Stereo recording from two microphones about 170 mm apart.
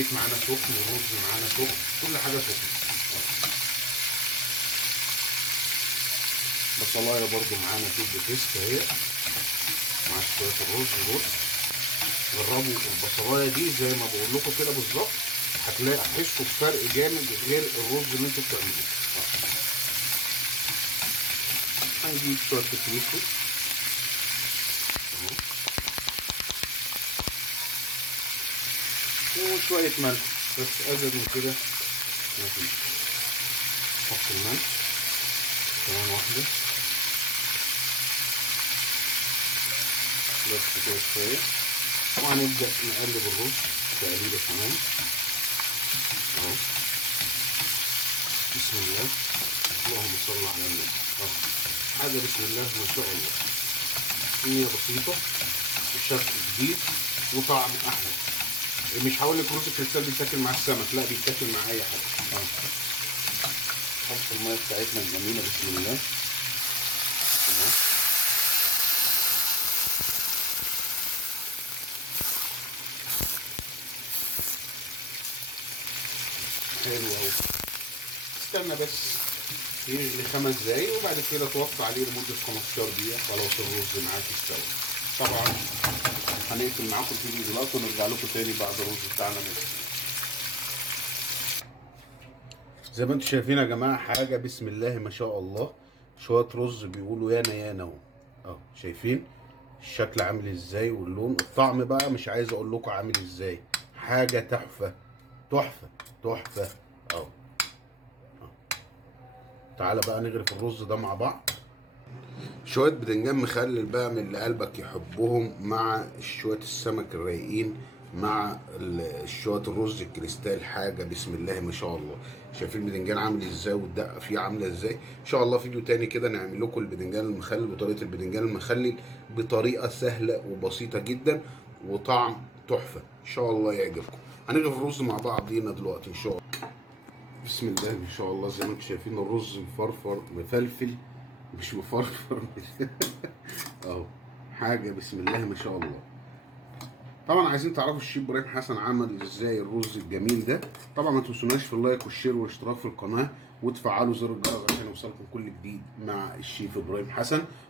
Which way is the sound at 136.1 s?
Centre (ahead or behind).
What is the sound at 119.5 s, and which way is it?
Speech, centre (ahead or behind).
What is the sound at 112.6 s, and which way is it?
Speech, centre (ahead or behind).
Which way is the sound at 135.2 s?
Centre (ahead or behind).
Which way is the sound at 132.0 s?
Centre (ahead or behind).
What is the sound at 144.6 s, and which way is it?
Speech, 45° right (ahead or behind).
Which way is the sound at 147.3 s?
40° right (ahead or behind).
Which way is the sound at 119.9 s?
20° right (ahead or behind).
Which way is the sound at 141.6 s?
35° right (ahead or behind).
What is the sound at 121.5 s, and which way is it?
Speech, centre (ahead or behind).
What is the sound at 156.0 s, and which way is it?
Speech, 40° right (ahead or behind).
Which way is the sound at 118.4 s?
20° right (ahead or behind).